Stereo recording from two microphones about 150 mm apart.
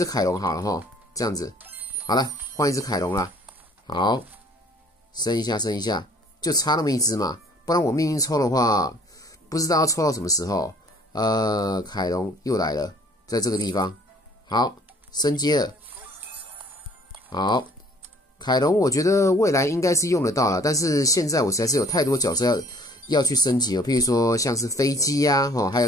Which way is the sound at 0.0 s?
25° left (ahead or behind).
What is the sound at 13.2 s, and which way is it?
Speech, 25° left (ahead or behind).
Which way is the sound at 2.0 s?
25° left (ahead or behind).